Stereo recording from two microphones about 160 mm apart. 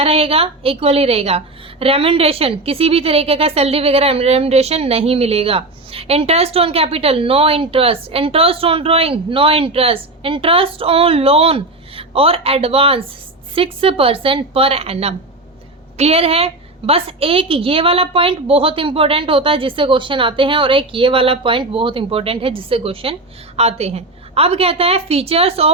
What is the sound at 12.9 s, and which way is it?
A woman's voice, 35° right (ahead or behind).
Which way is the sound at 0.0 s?
40° right (ahead or behind).